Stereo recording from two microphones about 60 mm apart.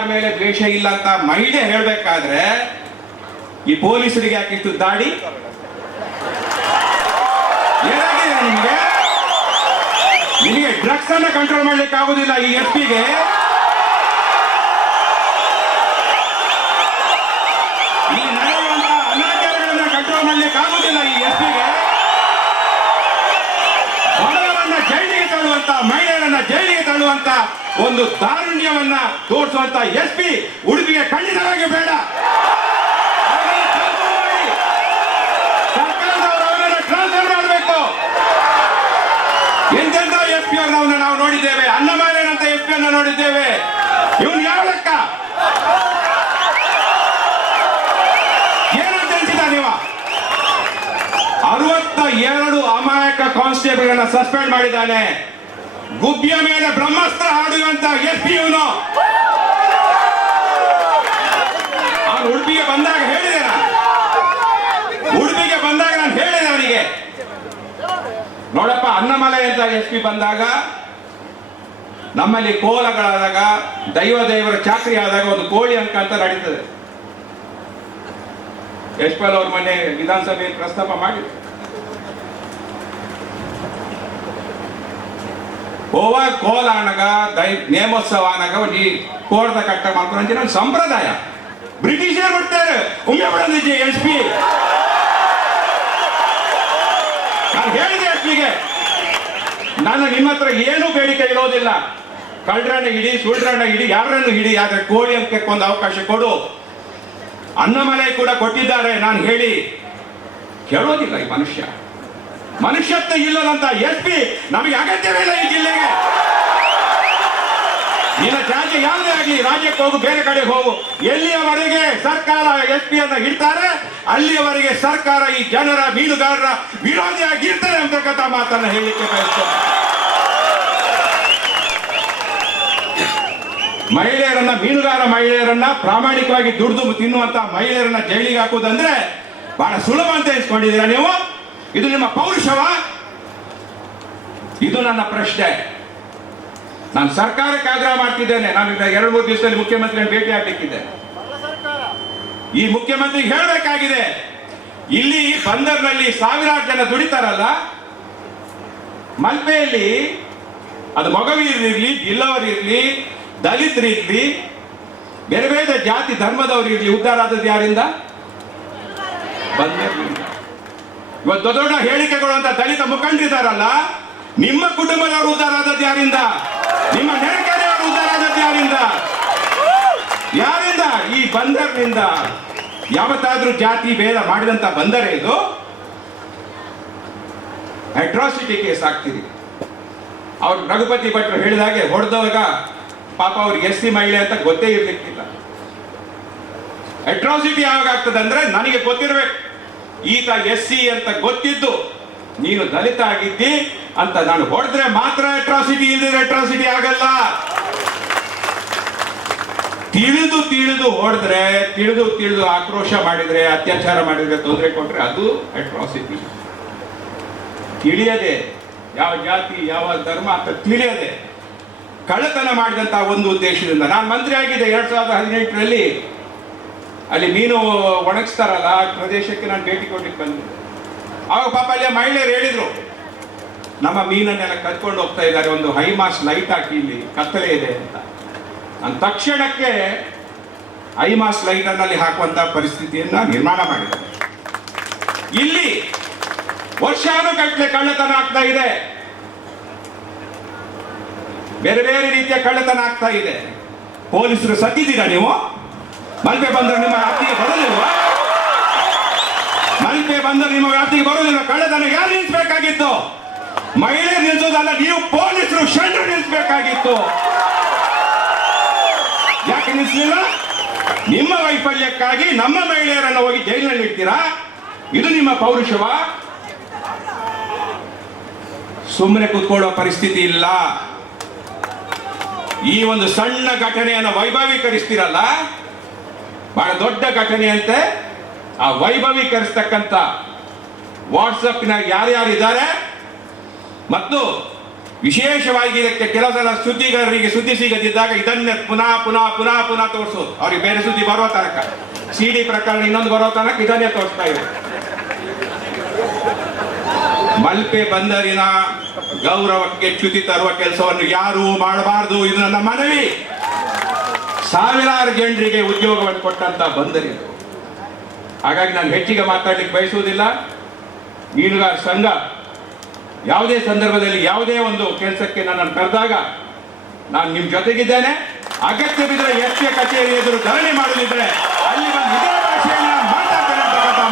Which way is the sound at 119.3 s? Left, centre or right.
Right.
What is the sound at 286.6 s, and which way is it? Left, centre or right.
A man's voice, right.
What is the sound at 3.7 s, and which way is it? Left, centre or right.
Speech, right.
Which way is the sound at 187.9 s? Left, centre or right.
Right.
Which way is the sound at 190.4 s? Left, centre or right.
Right.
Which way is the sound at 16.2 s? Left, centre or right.
Centre.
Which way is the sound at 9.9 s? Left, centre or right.
Centre.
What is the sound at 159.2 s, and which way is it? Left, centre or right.
A man's voice, right.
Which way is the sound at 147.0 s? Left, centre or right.
Right.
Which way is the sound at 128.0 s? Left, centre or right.
Right.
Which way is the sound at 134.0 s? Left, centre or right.
Right.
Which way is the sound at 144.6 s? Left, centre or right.
Right.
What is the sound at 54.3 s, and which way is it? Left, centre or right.
A man's voice, right.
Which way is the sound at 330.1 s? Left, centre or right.
Right.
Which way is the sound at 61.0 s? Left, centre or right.
Centre.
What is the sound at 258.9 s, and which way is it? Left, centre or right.
A man's voice, centre.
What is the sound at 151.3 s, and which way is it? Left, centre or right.
Vehicle, right.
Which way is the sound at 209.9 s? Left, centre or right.
Right.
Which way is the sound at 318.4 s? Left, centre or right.
Right.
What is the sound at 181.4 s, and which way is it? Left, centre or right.
A man's voice, right.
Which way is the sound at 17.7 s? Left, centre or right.
Centre.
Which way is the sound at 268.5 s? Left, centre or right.
Right.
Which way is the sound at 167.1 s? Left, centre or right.
Right.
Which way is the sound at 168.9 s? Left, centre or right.
Right.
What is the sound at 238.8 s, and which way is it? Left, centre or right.
A man's voice, right.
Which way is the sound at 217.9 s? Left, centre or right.
Right.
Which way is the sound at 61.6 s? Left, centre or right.
Centre.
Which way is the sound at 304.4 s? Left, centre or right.
Right.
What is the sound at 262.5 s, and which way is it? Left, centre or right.
A man's voice, right.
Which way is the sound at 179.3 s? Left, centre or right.
Right.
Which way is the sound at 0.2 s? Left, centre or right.
Right.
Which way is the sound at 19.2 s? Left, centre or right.
Right.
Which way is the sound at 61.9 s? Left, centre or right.
Right.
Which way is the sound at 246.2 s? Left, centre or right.
Right.